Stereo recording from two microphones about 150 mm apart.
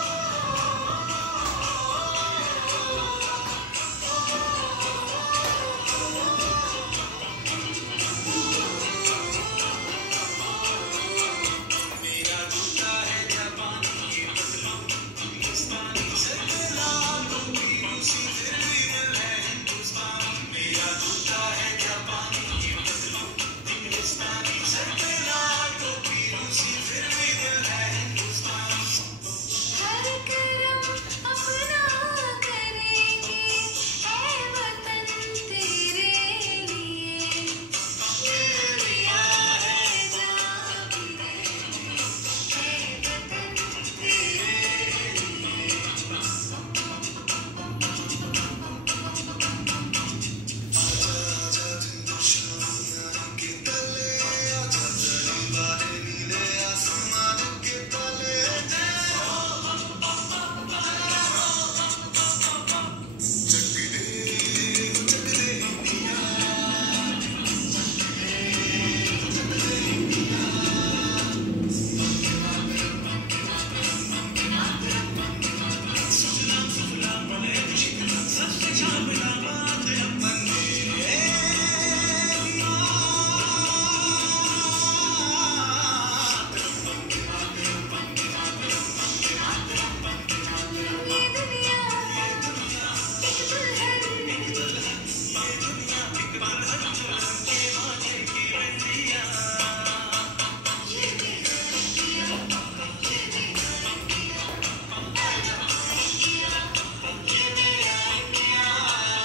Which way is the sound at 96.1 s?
55° right (ahead or behind).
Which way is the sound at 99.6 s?
50° right (ahead or behind).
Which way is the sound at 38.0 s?
55° right (ahead or behind).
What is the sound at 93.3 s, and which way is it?
Music, 55° right (ahead or behind).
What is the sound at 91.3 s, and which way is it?
Music, 55° right (ahead or behind).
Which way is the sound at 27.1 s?
50° right (ahead or behind).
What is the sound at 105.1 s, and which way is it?
Music, 50° right (ahead or behind).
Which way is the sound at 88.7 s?
60° right (ahead or behind).